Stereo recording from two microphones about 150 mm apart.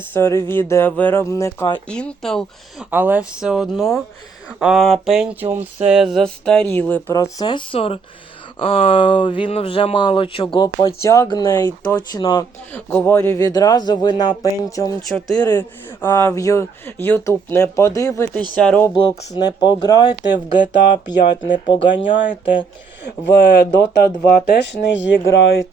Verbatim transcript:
відео виробника Intel, але все одно а, Pentium це застарілий процесор. А, він вже мало чого потягне, і точно говорю відразу, ви на Pentium чотири а, в YouTube не подивитеся, Roblox не пограєте, в джі ті ей п'ять не поганяєте, в Dota два теж не зіграєте.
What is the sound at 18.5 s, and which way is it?
Speech, 5° left (ahead or behind).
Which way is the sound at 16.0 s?
20° left (ahead or behind).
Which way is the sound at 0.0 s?
15° left (ahead or behind).